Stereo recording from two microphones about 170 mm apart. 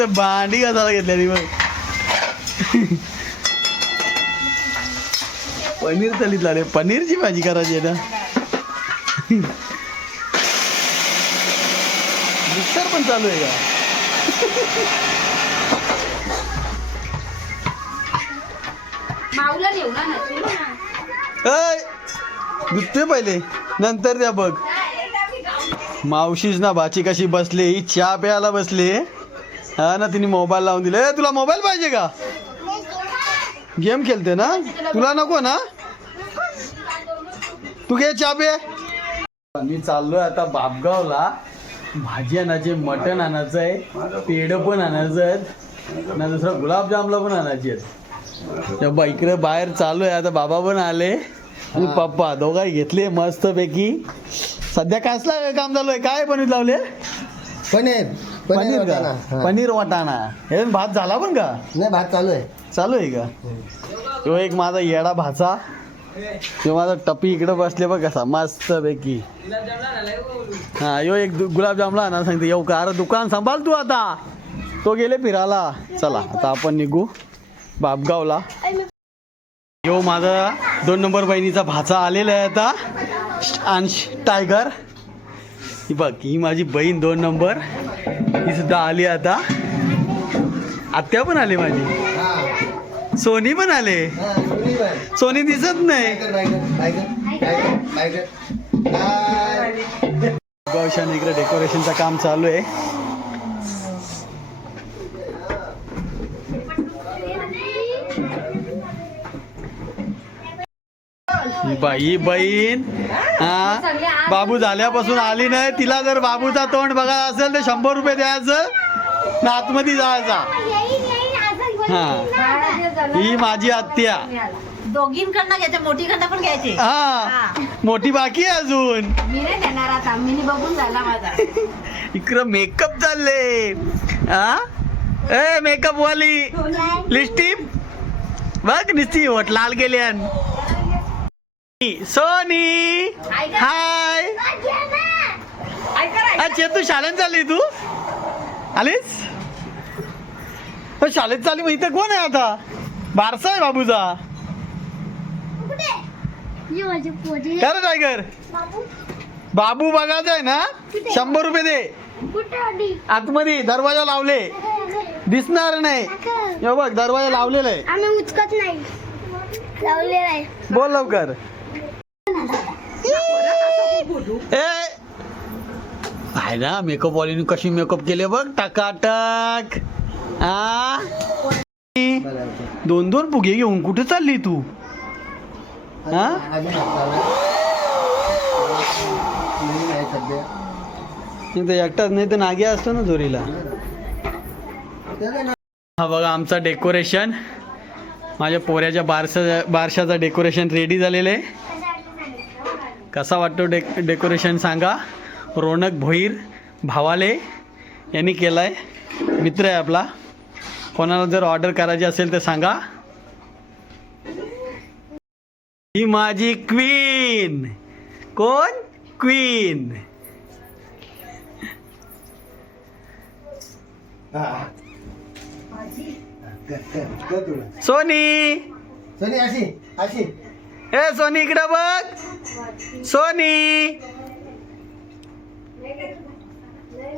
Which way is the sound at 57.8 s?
60° left (ahead or behind).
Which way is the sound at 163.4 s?
35° right (ahead or behind).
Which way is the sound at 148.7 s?
5° right (ahead or behind).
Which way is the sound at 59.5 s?
20° right (ahead or behind).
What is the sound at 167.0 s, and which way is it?
A man's voice, 40° right (ahead or behind).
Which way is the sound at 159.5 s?
10° right (ahead or behind).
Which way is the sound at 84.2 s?
10° left (ahead or behind).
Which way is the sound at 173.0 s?
10° right (ahead or behind).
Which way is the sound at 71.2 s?
10° left (ahead or behind).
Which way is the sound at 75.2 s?
20° right (ahead or behind).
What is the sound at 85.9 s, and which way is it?
A man's voice, centre (ahead or behind).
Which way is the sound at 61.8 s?
35° left (ahead or behind).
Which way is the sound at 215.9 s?
10° right (ahead or behind).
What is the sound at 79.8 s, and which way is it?
A woman's voice, 5° right (ahead or behind).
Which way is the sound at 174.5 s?
5° right (ahead or behind).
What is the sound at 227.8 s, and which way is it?
Speech, 5° right (ahead or behind).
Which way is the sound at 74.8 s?
10° right (ahead or behind).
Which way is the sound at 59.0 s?
20° left (ahead or behind).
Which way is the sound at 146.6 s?
5° right (ahead or behind).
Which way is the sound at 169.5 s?
50° right (ahead or behind).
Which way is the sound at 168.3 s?
80° right.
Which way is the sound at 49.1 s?
15° left (ahead or behind).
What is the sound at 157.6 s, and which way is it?
A woman's voice, 10° right (ahead or behind).